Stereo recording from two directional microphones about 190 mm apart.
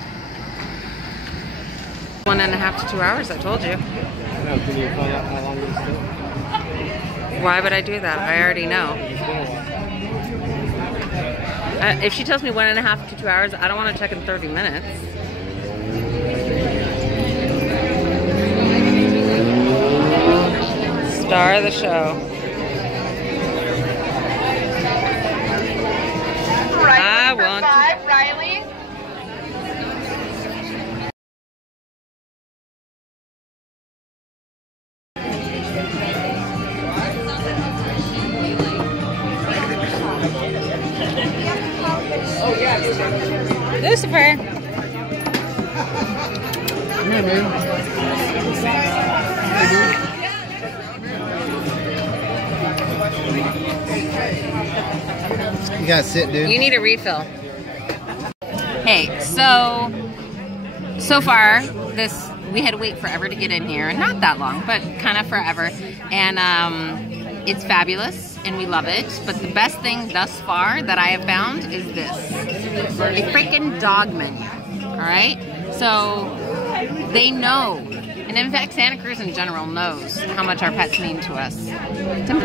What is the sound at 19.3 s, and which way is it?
Vehicle, 25° right (ahead or behind).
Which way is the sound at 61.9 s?
Centre (ahead or behind).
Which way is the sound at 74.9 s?
30° right (ahead or behind).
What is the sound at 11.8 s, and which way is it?
Speech, 5° left (ahead or behind).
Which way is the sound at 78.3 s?
5° left (ahead or behind).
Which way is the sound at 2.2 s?
10° left (ahead or behind).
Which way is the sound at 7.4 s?
Centre (ahead or behind).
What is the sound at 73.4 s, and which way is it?
Speech, 15° right (ahead or behind).